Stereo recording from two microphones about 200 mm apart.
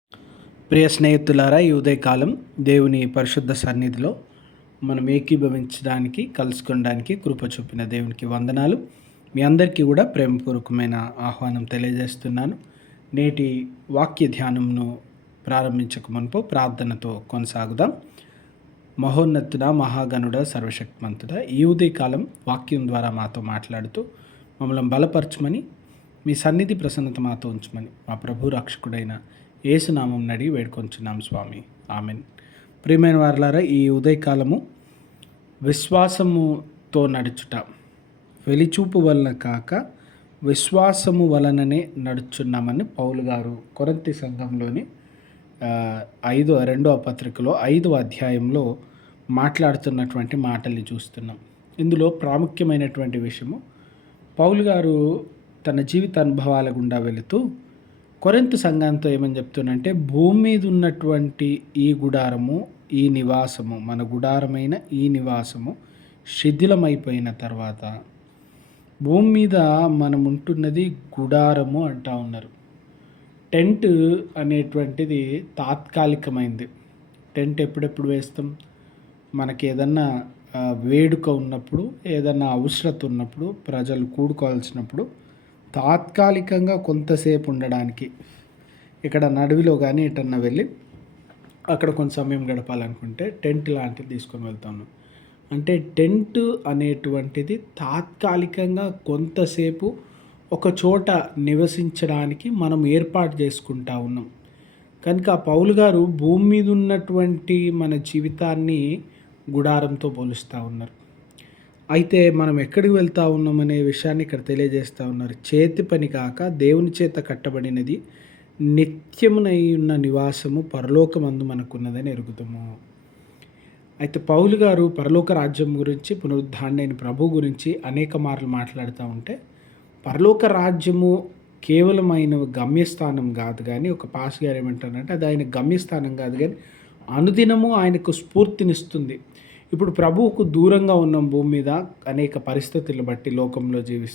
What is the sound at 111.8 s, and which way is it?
Speech, 45° left (ahead or behind).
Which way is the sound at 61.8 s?
50° left (ahead or behind).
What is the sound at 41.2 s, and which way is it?
Speech, 50° left (ahead or behind).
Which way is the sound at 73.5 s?
35° left (ahead or behind).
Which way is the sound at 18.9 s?
45° left (ahead or behind).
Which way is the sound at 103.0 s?
40° left (ahead or behind).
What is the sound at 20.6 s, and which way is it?
Speech, 45° left (ahead or behind).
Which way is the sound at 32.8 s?
55° left (ahead or behind).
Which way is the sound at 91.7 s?
40° left (ahead or behind).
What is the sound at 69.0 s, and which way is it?
Speech, 45° left (ahead or behind).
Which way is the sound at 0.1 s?
35° left (ahead or behind).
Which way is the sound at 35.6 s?
40° left (ahead or behind).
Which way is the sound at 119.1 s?
45° left (ahead or behind).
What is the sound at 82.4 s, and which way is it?
Speech, 45° left (ahead or behind).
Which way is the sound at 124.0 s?
40° left (ahead or behind).